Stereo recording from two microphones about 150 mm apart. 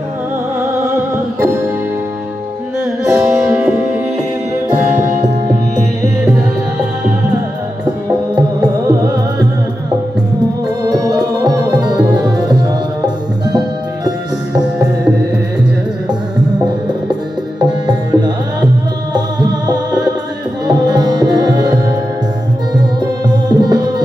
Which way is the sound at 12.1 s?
25° right (ahead or behind).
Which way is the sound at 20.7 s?
25° right (ahead or behind).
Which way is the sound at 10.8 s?
25° right (ahead or behind).